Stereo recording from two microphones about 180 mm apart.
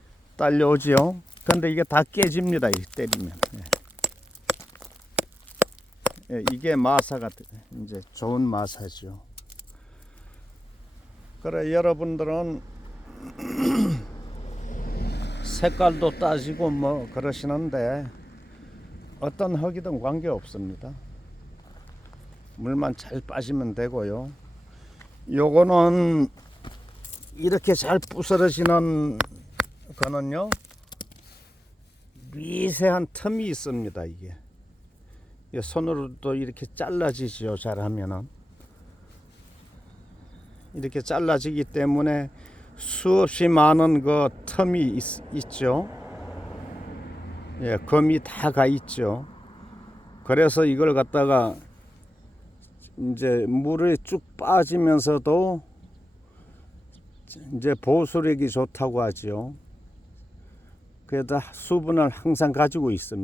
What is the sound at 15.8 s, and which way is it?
Speech, centre (ahead or behind).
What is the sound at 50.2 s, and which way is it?
Speech, 10° left (ahead or behind).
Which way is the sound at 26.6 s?
25° left (ahead or behind).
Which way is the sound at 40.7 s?
5° left (ahead or behind).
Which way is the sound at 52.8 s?
10° left (ahead or behind).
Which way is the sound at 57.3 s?
10° left (ahead or behind).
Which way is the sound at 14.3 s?
35° left (ahead or behind).